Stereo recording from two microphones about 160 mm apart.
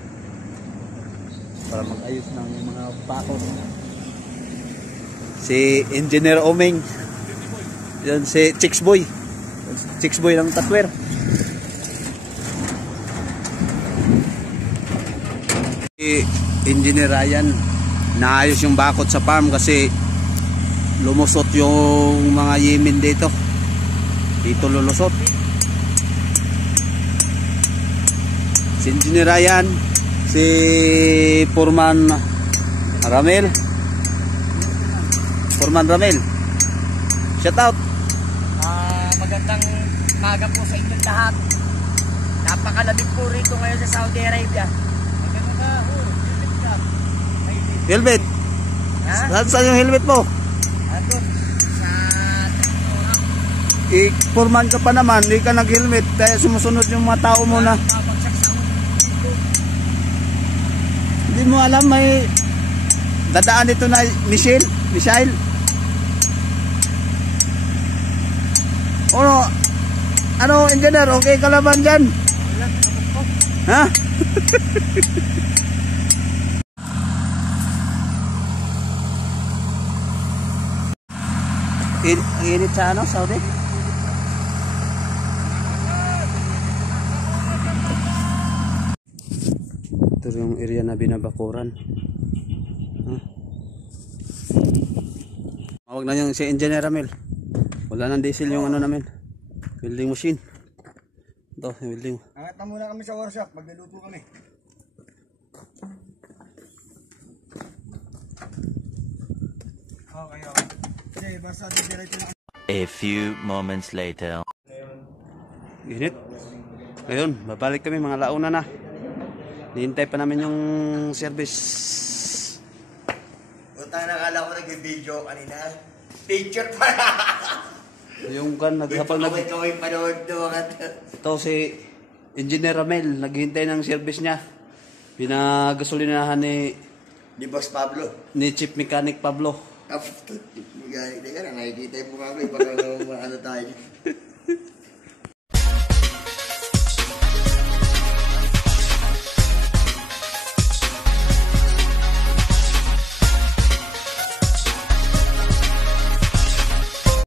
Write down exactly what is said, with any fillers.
para mag-ayos ng mga pakot. Si Engineer Omeng. Yan si Chicks Boy. Chicks Boy ng Tatwer. Si Engineer Ryan, naayos yung bakot sa farm kasi lumusot yung mga yemen dito. Dito lulusot. Si Engineer Ryan, si Foreman Ramel. Foreman Ramel. Shout out. Uh, magandang maga po sa inyong lahat. Napakalamig po rito ngayon sa Saudi Arabia. Maganda na, oh, helmet ka. Helmet? Ha? Saan yung helmet mo? Andun, sa traktora. Eh, Foreman ka pa naman, hindi ka nag-helmet, kaya sumusunod yung mga tao mo na. Hindi mo alam, may dadaan ito na Michelle, Michelle. Ano, ano, engineer, okay ka laban dyan? Ha? Ang init sa ano, Saudi? Ito yung area na binabakuran. Huh? Mawag na yung si Engineer Ramel. Wala nang diesel yung ano namin. Welding machine. Ito, welding. Angat na muna kami sa workshop. Magluluto kami. Okay, okay. Sige, basta diretso na. A few moments later. Init. Ngayon, babalik kami mga launa na. Hihintay pa namin yung service. Punta na, nakala ko nag-video kanina. Picture pa. Yung kan naghapal nag kaway panood doon. Ito si Engineer Ramel, naghihintay ng service niya. Pinagasolinahan ni ni Boss Pablo, ni Chief Mechanic Pablo. Tapos Chief Mechanic, teka na, nakikita yung mga ko, baka ano tayo.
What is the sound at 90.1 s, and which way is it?
Speech, 20° left (ahead or behind).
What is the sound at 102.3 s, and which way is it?
A man's voice, 65° right (ahead or behind).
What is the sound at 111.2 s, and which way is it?
Speech, 90° right.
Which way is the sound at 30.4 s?
20° right (ahead or behind).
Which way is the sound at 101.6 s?
Centre (ahead or behind).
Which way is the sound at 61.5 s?
35° right (ahead or behind).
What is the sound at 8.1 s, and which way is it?
Speech, centre (ahead or behind).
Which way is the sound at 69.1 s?
10° right (ahead or behind).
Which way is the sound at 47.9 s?
Centre (ahead or behind).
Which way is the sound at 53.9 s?
10° right (ahead or behind).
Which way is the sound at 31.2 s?
Centre (ahead or behind).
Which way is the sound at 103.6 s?
85° right.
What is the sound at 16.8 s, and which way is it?
Speech, 15° right (ahead or behind).